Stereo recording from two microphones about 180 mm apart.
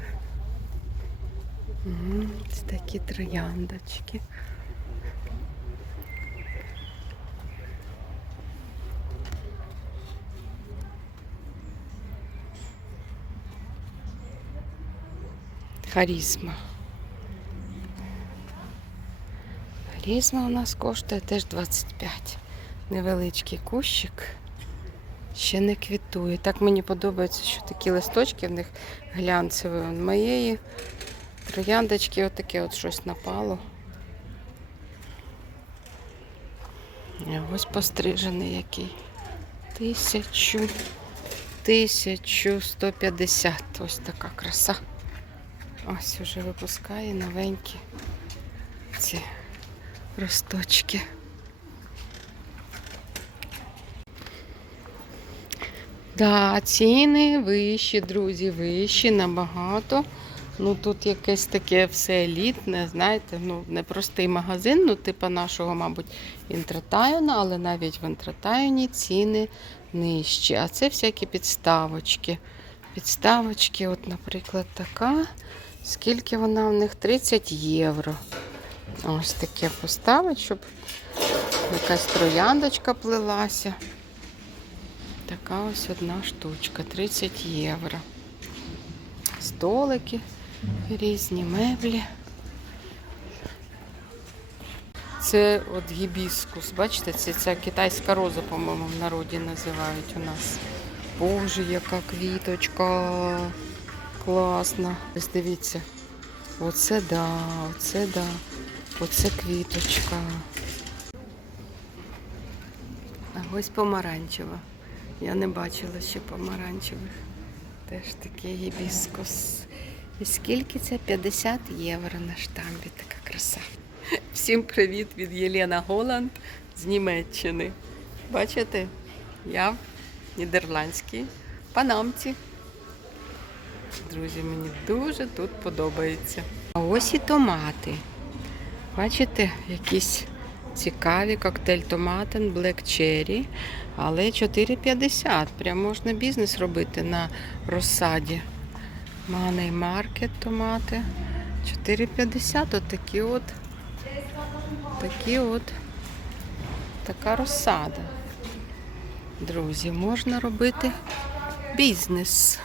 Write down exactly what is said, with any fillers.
Ось такі трояндочки. Харізма. Харізма у нас коштує теж двадцять п'ять. Невеличкий кущик. Ще не квітує. Так мені подобається, що такі листочки в них глянцеві. Моєї трояндочки отаке от щось напало. Ось пострижений який. Тисячу, тисячу сто п'ятдесят. Ось така краса. Ось вже випускає новенькі ці росточки. Да, ціни вищі, друзі, вищі набагато. Ну тут якесь таке все елітне, знаєте, ну не простий магазин, ну типу нашого, мабуть, Інтратайона, але навіть в Інтратайоні ціни нижчі. А це всякі підставочки. Підставочки, от, наприклад, така. Скільки вона в них? тридцять євро. Ось таке поставить, щоб якась трояндочка плелася. Така ось одна штучка, тридцять євро. Столики, різні меблі. Це от гібіскус, бачите, це ця китайська роза, по-моєму, в народі називають у нас. Боже, яка квіточка. Класна. Ось дивіться. Оце да, оце да. Оце квіточка. А ось помаранчева. Я не бачила ще помаранчевих. Теж такий гібіскус. І скільки це? п'ятдесят євро на штамбі. Така краса. Всім привіт від Єлена Голланд з Німеччини. Бачите? Я в нідерландській Панамці. Друзі, мені дуже тут подобається. А ось і томати. Бачите, якісь цікаві коктейль томатен, Black Cherry, але чотири п'ятдесят. Прямо можна бізнес робити на розсаді. Money Market томати. чотири п'ятдесят. От такі от. Такі от. Така розсада. Друзі, можна робити бізнес.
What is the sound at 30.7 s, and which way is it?
Vehicle, 65° left (ahead or behind).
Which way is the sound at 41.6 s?
10° left (ahead or behind).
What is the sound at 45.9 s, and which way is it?
Speech, 5° right (ahead or behind).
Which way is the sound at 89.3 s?
20° left (ahead or behind).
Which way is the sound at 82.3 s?
20° left (ahead or behind).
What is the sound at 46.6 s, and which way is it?
Speech, centre (ahead or behind).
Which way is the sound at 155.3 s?
15° left (ahead or behind).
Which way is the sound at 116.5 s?
15° left (ahead or behind).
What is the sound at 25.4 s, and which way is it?
Speech, 5° left (ahead or behind).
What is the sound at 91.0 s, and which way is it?
Speech, centre (ahead or behind).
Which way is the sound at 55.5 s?
25° left (ahead or behind).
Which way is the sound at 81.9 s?
5° left (ahead or behind).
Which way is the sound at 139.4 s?
Centre (ahead or behind).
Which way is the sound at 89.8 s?
10° left (ahead or behind).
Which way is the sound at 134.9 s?
Centre (ahead or behind).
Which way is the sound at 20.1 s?
Centre (ahead or behind).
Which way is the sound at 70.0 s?
20° left (ahead or behind).